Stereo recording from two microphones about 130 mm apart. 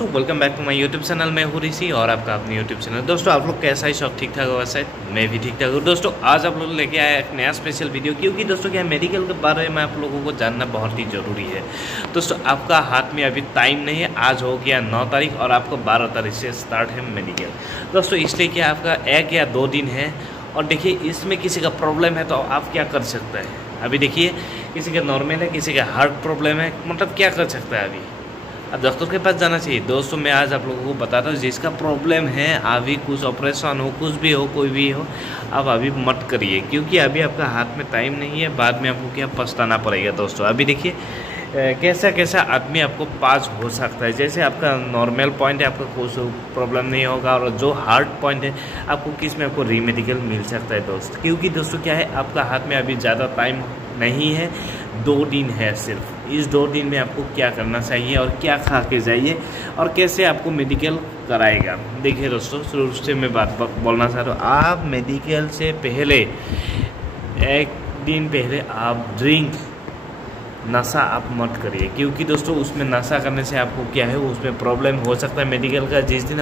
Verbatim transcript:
Welcome back to my YouTube channel. मैं हूँ ऋषि और आपका अपने यूट्यूब चैनल। दोस्तों आप लोग कैसा ही सब ठीक ठाक होगा शायद, मैं भी ठीक ठाक हूँ। दोस्तों आज आप लोग लेके आया एक नया स्पेशल वीडियो, क्योंकि दोस्तों क्या मेडिकल के बारे में आप लोगों को जानना बहुत ही ज़रूरी है। दोस्तों आपका हाथ में अभी टाइम नहीं है, आज हो गया नौ तारीख और आपको बारह तारीख से स्टार्ट है मेडिकल। दोस्तों इसलिए क्या आपका एक या दो दिन है, और देखिए इसमें किसी का प्रॉब्लम है तो आप क्या कर सकते हैं। अभी देखिए किसी का नॉर्मल है, किसी का हार्ट प्रॉब्लम है, मतलब क्या कर सकता है, अभी अब डॉक्टर के पास जाना चाहिए। दोस्तों मैं आज आप लोगों को बताता हूँ, जिसका प्रॉब्लम है अभी कुछ ऑपरेशन हो, कुछ भी हो, कोई भी हो, आप अभी मत करिए, क्योंकि अभी आपका हाथ में टाइम नहीं है, बाद में आपको क्या पछताना पड़ेगा। दोस्तों अभी देखिए कैसा कैसा आदमी आपको पास हो सकता है। जैसे आपका नॉर्मल पॉइंट है, आपका कुछ प्रॉब्लम नहीं होगा, और जो हार्ड पॉइंट है आपको किस में आपको रीमेडिकल मिल सकता है दोस्त। क्योंकि दोस्तों क्या है, आपका हाथ में अभी ज़्यादा टाइम नहीं है, दो दिन है सिर्फ। इस दो दिन में आपको क्या करना चाहिए और क्या खा के जाइए और कैसे आपको मेडिकल कराएगा। देखिए दोस्तों शुरू से मैं बात बोलना चाहता हूँ, आप मेडिकल से पहले एक दिन पहले आप ड्रिंक नशा आप मत करिए, क्योंकि दोस्तों उसमें नशा करने से आपको क्या है, उसमें प्रॉब्लम हो सकता है मेडिकल का। जिस दिन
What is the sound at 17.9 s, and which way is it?
Speech, 15° right (ahead or behind).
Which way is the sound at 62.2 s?
Centre (ahead or behind).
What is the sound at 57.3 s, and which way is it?
Speech, 10° right (ahead or behind).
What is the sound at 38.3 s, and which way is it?
A man's voice, 5° left (ahead or behind).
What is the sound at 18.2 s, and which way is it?
Speech, centre (ahead or behind).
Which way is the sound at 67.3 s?
10° right (ahead or behind).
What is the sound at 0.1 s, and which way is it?
Speech, 5° right (ahead or behind).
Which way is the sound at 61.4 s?
15° right (ahead or behind).